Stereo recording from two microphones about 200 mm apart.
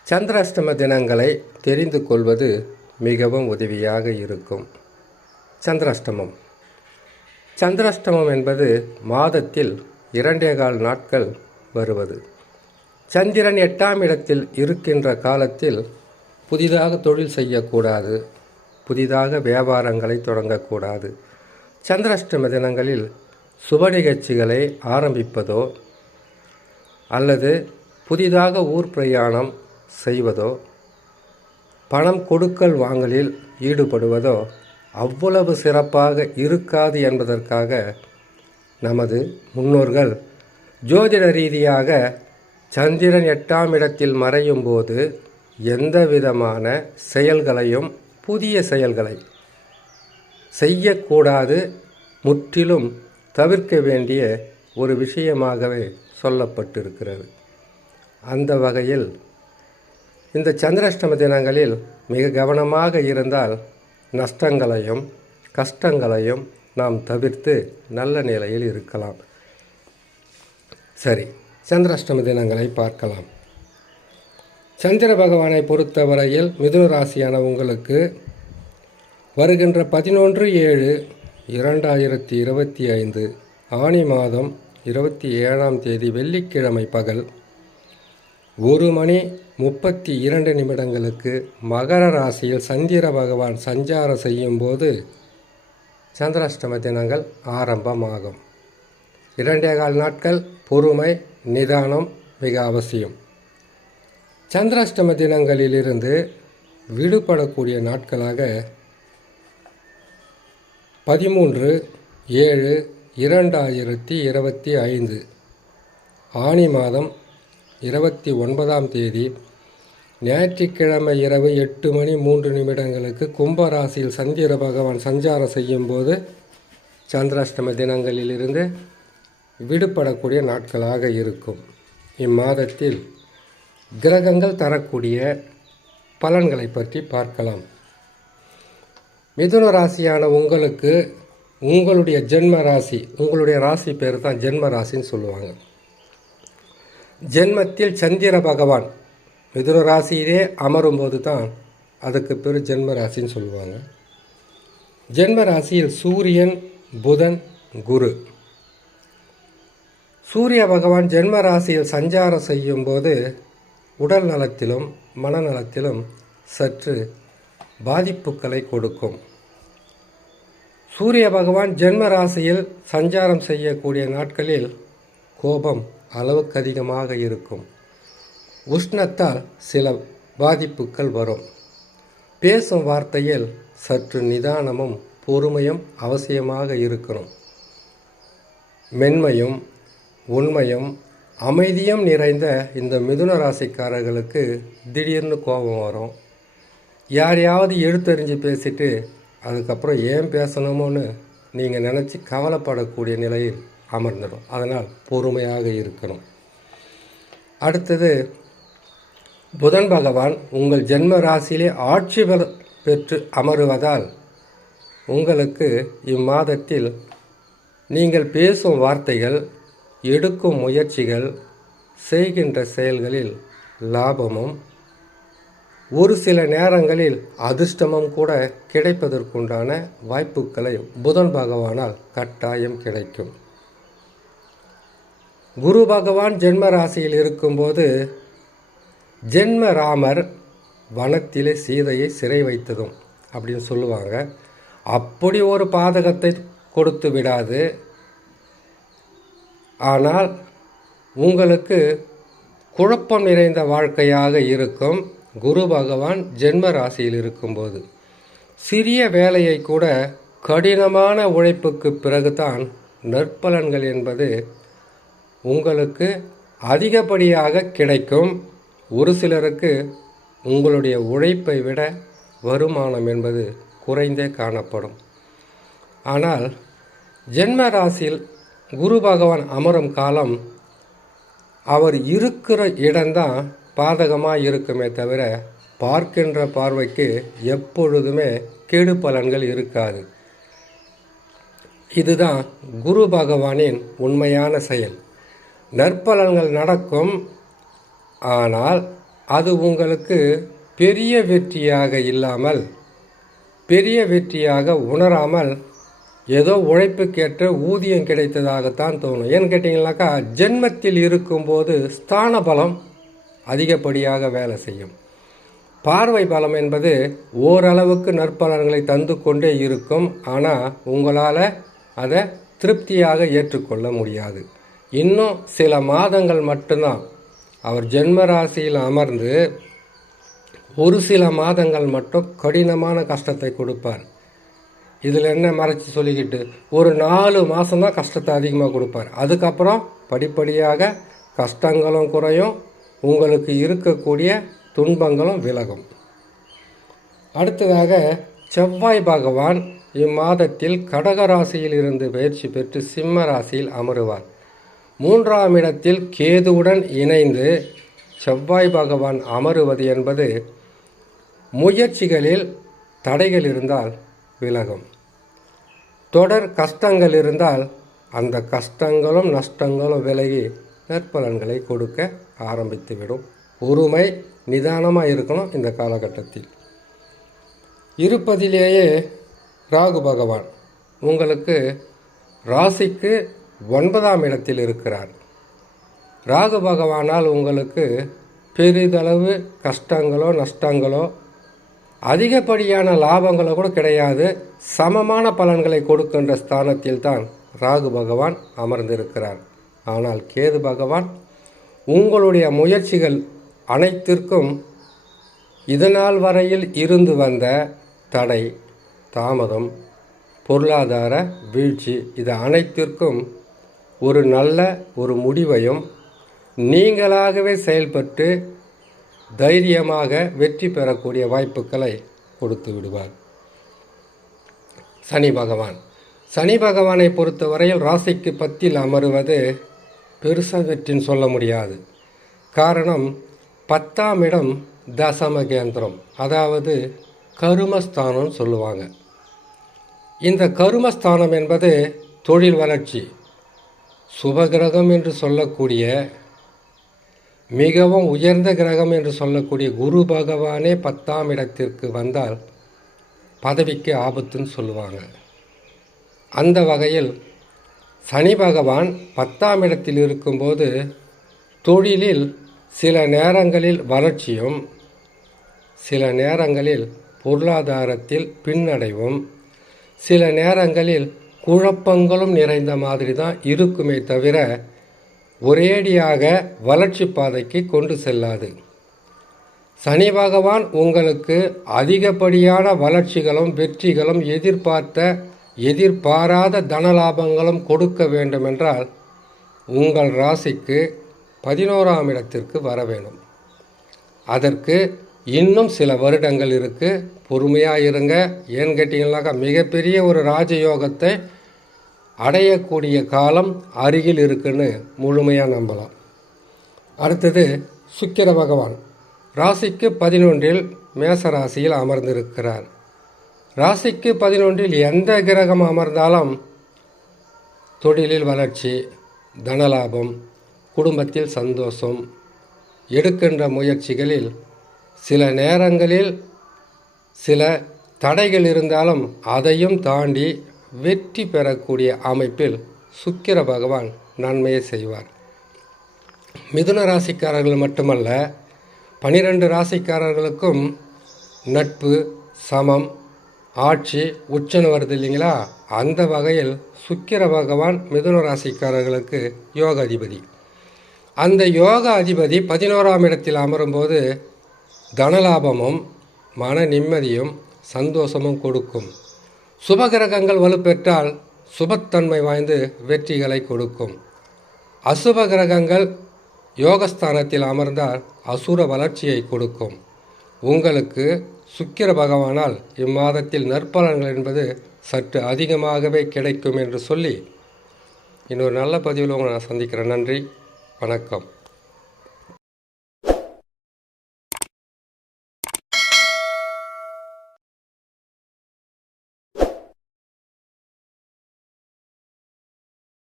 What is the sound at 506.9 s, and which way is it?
A man's voice, 20° left (ahead or behind).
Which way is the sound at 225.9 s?
15° left (ahead or behind).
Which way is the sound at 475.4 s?
5° left (ahead or behind).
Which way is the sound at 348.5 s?
10° left (ahead or behind).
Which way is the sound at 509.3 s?
5° left (ahead or behind).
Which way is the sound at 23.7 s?
10° left (ahead or behind).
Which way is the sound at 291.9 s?
10° left (ahead or behind).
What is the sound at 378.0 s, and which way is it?
Speech, 30° left (ahead or behind).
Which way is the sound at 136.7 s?
25° left (ahead or behind).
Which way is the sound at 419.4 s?
10° left (ahead or behind).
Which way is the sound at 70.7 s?
10° left (ahead or behind).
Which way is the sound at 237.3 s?
10° left (ahead or behind).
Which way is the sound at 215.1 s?
10° left (ahead or behind).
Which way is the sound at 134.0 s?
20° left (ahead or behind).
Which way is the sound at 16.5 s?
30° left (ahead or behind).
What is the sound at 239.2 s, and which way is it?
A man's voice, 10° left (ahead or behind).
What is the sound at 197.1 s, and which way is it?
Speech, 10° left (ahead or behind).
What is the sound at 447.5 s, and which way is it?
A man's voice, 5° left (ahead or behind).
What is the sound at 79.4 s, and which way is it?
Speech, 30° left (ahead or behind).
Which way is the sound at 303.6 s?
10° left (ahead or behind).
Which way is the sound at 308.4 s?
10° left (ahead or behind).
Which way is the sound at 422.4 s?
25° left (ahead or behind).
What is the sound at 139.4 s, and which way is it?
A man's voice, 15° left (ahead or behind).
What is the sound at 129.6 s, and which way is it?
A man's voice, 25° left (ahead or behind).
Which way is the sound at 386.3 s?
10° left (ahead or behind).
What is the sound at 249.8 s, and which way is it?
A man's voice, 10° left (ahead or behind).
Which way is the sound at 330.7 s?
10° left (ahead or behind).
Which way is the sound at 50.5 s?
10° left (ahead or behind).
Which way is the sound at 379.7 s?
30° left (ahead or behind).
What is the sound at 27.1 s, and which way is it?
Speech, 10° left (ahead or behind).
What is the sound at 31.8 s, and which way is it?
Speech, 10° left (ahead or behind).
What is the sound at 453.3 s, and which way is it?
A man's voice, 5° left (ahead or behind).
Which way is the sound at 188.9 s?
10° left (ahead or behind).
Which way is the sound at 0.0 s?
15° left (ahead or behind).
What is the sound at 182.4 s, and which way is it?
Speech, 15° left (ahead or behind).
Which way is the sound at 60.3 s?
15° left (ahead or behind).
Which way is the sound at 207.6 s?
15° left (ahead or behind).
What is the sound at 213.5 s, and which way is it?
A man's voice, 10° left (ahead or behind).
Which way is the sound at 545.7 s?
5° left (ahead or behind).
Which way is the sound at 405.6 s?
10° left (ahead or behind).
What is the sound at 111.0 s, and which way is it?
A man's voice, 30° left (ahead or behind).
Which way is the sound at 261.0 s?
10° left (ahead or behind).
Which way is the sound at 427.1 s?
5° left (ahead or behind).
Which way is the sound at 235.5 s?
15° left (ahead or behind).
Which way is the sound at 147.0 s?
10° left (ahead or behind).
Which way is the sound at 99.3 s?
15° left (ahead or behind).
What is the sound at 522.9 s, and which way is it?
A man's voice, 5° left (ahead or behind).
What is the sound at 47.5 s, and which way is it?
Speech, 10° left (ahead or behind).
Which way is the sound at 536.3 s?
Centre (ahead or behind).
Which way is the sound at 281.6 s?
10° left (ahead or behind).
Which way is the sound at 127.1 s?
15° left (ahead or behind).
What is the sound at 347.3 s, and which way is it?
Speech, 30° left (ahead or behind).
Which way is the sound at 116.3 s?
25° left (ahead or behind).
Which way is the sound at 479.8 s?
5° left (ahead or behind).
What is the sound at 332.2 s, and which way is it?
A man's voice, 15° left (ahead or behind).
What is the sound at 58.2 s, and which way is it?
Speech, 10° left (ahead or behind).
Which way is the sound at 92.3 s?
25° left (ahead or behind).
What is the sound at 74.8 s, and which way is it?
Speech, 30° left (ahead or behind).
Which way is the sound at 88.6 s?
35° left (ahead or behind).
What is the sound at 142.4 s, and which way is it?
Speech, 30° left (ahead or behind).